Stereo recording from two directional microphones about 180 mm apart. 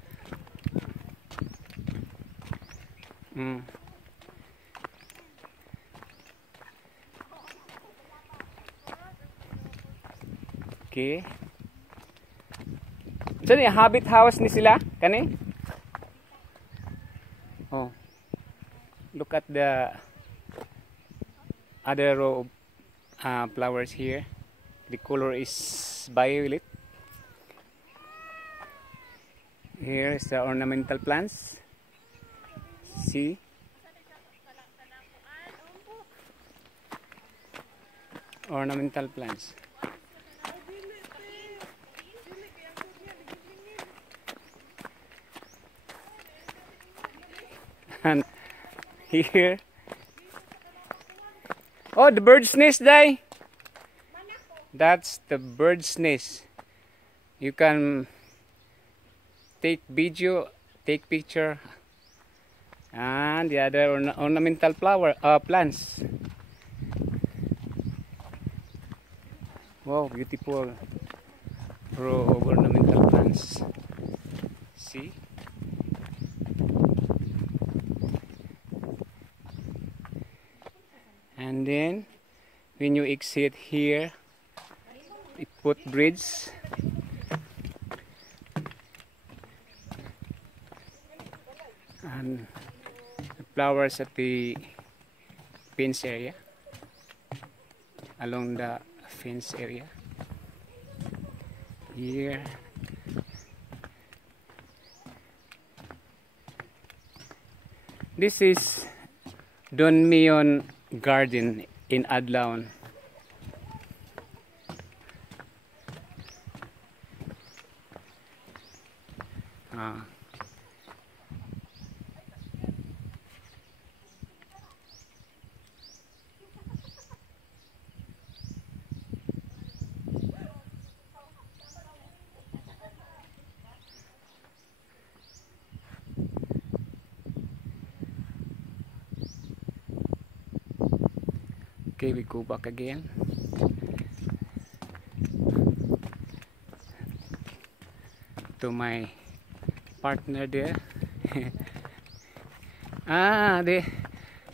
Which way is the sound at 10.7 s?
10° left (ahead or behind).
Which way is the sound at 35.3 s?
Centre (ahead or behind).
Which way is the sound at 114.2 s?
Centre (ahead or behind).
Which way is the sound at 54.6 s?
Centre (ahead or behind).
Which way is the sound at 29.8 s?
15° left (ahead or behind).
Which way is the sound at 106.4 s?
5° right (ahead or behind).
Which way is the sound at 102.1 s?
5° right (ahead or behind).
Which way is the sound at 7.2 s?
5° left (ahead or behind).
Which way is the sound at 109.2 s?
Centre (ahead or behind).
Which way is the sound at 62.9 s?
10° left (ahead or behind).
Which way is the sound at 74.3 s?
5° right (ahead or behind).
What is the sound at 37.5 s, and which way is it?
Vehicle, centre (ahead or behind).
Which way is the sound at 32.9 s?
15° left (ahead or behind).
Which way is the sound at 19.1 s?
10° left (ahead or behind).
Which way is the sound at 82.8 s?
Centre (ahead or behind).